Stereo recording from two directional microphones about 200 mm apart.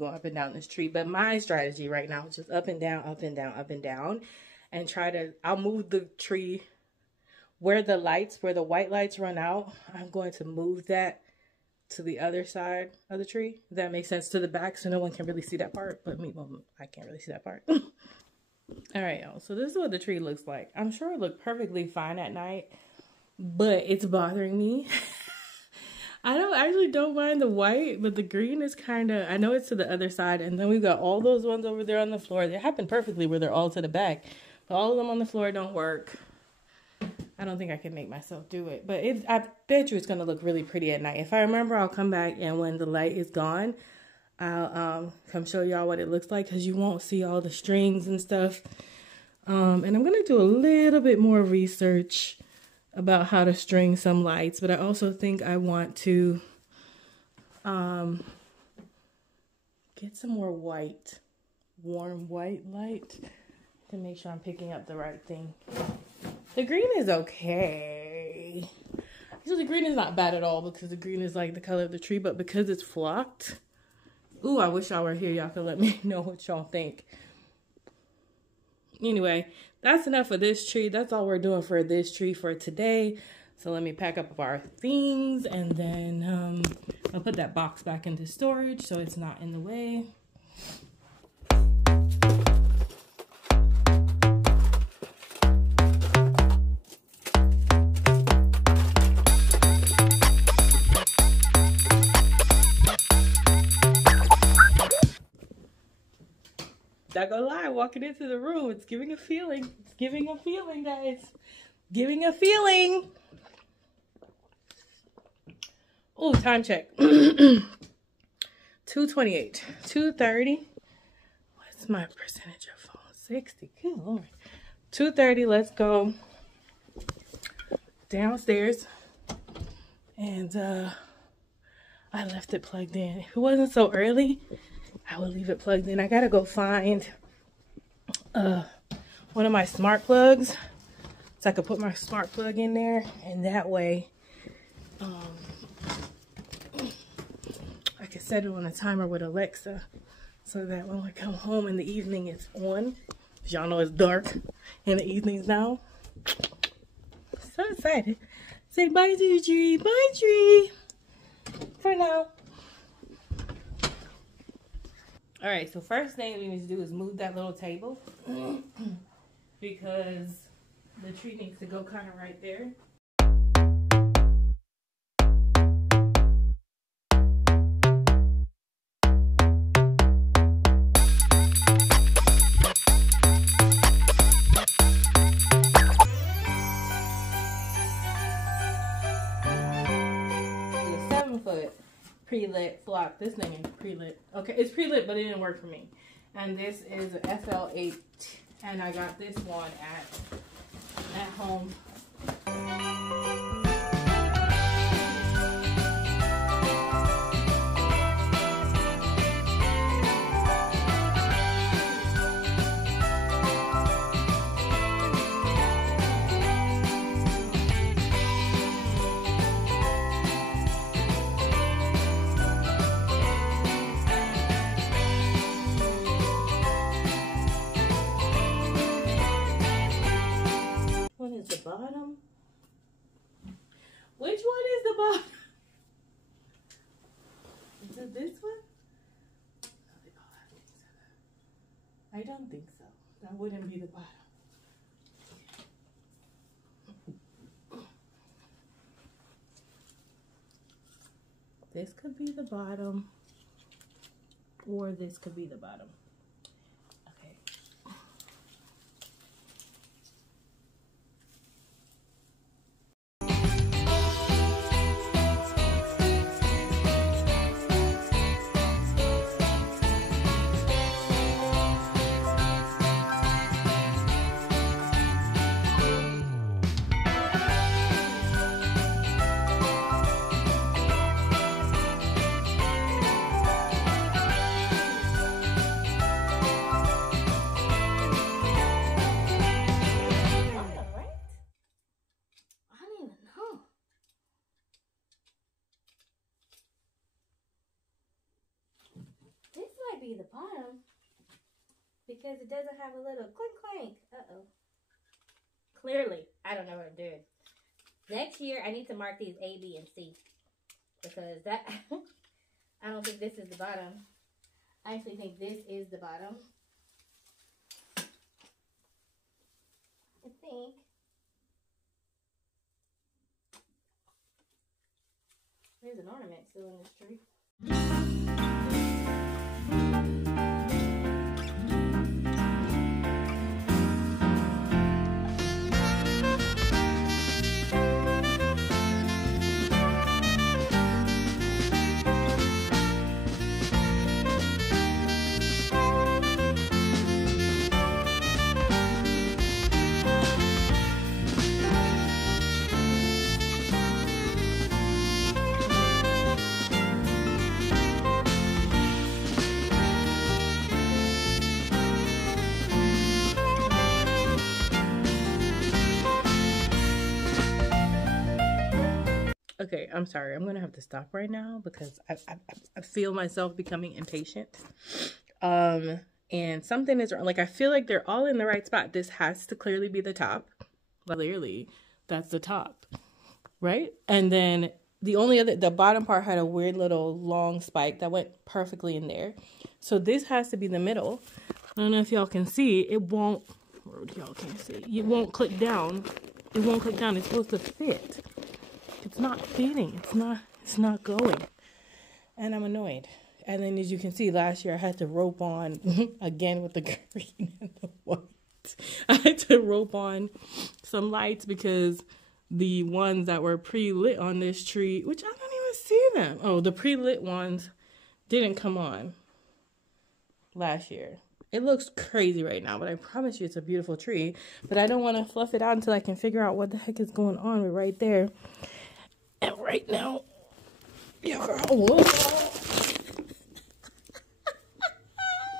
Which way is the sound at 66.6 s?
10° left (ahead or behind).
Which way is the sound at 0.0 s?
15° right (ahead or behind).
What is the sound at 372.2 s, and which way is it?
Speech, 5° right (ahead or behind).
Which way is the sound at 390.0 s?
5° right (ahead or behind).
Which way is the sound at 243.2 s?
15° right (ahead or behind).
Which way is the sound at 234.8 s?
20° right (ahead or behind).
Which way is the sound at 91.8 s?
Centre (ahead or behind).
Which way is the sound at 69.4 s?
20° left (ahead or behind).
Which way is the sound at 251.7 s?
15° right (ahead or behind).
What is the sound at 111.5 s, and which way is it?
Speech, 20° right (ahead or behind).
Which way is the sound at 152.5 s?
30° right (ahead or behind).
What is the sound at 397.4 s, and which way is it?
Speech, 15° left (ahead or behind).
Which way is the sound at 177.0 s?
Centre (ahead or behind).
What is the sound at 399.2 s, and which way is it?
Speech, 5° left (ahead or behind).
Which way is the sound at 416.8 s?
5° right (ahead or behind).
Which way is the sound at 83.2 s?
10° right (ahead or behind).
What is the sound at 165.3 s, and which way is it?
A woman's voice, 5° left (ahead or behind).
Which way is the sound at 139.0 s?
10° right (ahead or behind).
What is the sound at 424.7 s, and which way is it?
Speech, 20° left (ahead or behind).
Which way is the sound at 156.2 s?
10° right (ahead or behind).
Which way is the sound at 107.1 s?
5° right (ahead or behind).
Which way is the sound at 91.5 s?
Centre (ahead or behind).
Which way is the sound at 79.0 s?
30° right (ahead or behind).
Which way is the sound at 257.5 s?
30° right (ahead or behind).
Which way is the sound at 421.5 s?
25° right (ahead or behind).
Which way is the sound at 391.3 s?
20° right (ahead or behind).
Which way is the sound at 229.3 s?
Centre (ahead or behind).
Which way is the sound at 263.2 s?
Centre (ahead or behind).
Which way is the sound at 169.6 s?
35° right (ahead or behind).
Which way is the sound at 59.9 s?
25° right (ahead or behind).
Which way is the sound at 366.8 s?
Centre (ahead or behind).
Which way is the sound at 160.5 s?
25° left (ahead or behind).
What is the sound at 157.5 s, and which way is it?
A woman's voice, 5° left (ahead or behind).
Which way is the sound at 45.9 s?
20° right (ahead or behind).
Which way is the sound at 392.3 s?
Centre (ahead or behind).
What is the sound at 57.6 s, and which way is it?
Speech, 15° right (ahead or behind).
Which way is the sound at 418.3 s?
25° right (ahead or behind).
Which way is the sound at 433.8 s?
20° left (ahead or behind).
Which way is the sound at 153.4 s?
5° right (ahead or behind).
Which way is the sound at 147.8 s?
10° right (ahead or behind).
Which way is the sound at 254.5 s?
20° right (ahead or behind).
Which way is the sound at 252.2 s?
15° right (ahead or behind).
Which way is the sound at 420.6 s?
10° right (ahead or behind).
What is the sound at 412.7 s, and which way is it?
Speech, 30° right (ahead or behind).